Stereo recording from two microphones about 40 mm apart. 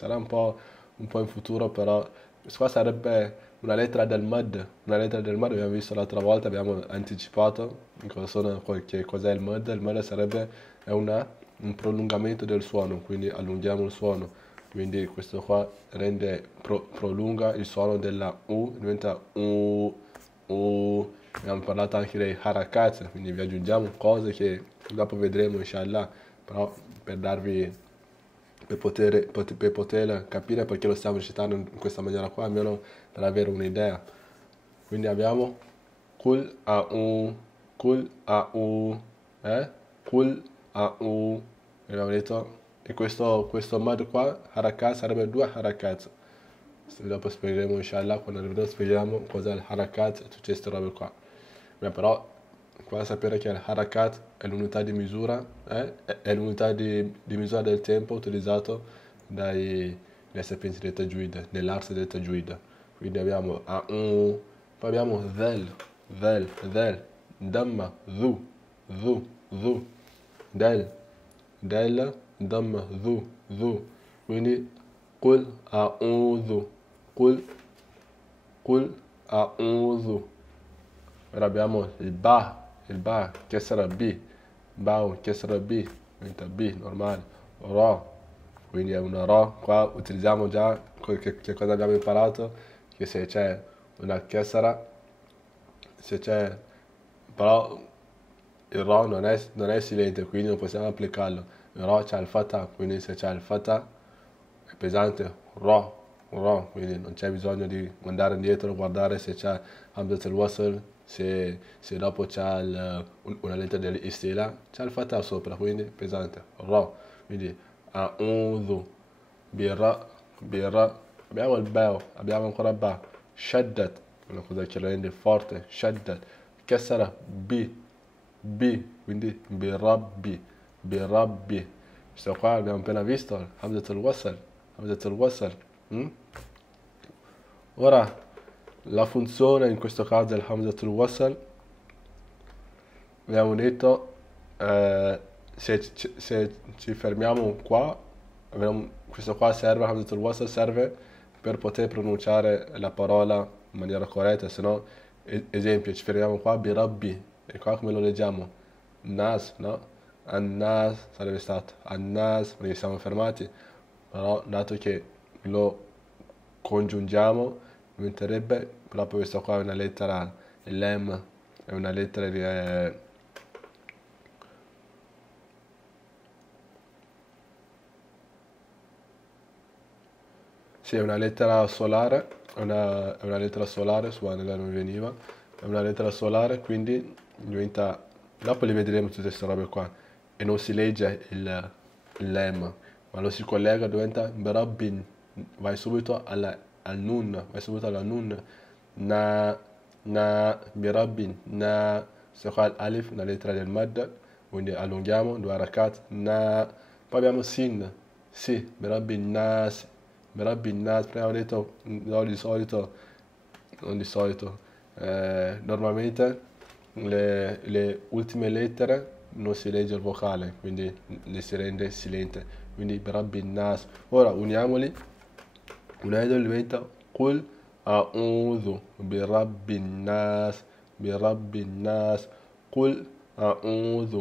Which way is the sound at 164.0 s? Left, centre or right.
Left.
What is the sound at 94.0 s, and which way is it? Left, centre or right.
Speech, centre.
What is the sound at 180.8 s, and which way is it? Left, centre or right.
Speech, left.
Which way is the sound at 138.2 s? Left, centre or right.
Centre.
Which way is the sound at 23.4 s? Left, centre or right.
Centre.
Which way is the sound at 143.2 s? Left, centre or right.
Centre.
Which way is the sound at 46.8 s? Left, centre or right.
Left.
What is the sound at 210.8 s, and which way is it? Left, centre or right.
Speech, centre.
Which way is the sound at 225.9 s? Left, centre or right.
Centre.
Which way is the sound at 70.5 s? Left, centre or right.
Centre.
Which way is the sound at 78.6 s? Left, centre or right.
Centre.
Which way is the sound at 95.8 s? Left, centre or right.
Centre.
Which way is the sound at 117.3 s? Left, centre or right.
Centre.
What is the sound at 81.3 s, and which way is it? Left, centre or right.
A man's voice, centre.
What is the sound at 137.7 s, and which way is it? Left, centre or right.
Speech, centre.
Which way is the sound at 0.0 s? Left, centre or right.
Centre.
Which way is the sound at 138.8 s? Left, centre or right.
Left.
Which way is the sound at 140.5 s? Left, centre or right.
Left.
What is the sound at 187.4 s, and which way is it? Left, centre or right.
Speech, centre.